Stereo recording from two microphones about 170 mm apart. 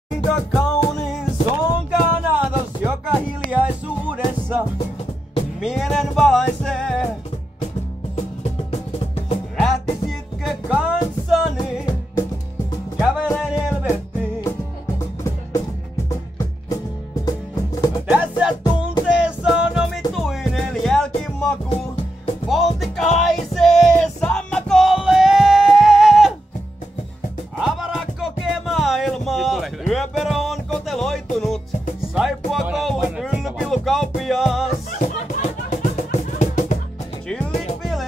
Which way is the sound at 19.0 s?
5° right (ahead or behind).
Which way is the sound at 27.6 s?
5° right (ahead or behind).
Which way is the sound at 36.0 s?
45° left (ahead or behind).